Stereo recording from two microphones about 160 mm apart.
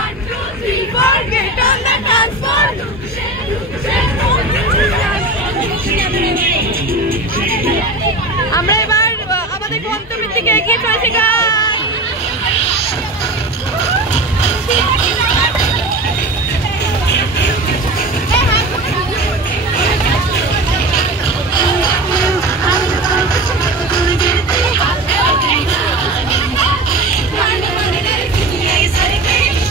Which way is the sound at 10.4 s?
15° left (ahead or behind).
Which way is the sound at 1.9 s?
30° left (ahead or behind).